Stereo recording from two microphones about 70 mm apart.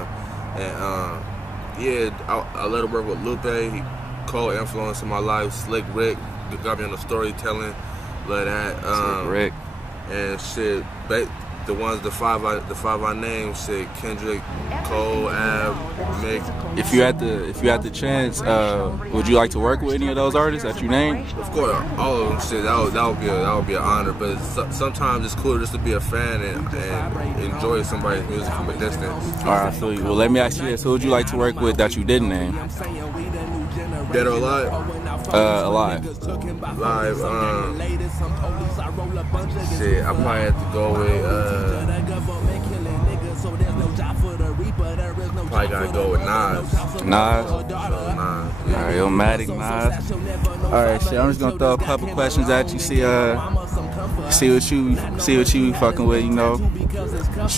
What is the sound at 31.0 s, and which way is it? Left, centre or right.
Speech, centre.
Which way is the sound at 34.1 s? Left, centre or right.
Centre.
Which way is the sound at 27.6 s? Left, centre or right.
Centre.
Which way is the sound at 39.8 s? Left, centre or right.
Centre.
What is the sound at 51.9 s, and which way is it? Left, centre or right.
Speech, centre.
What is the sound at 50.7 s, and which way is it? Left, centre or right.
Speech, right.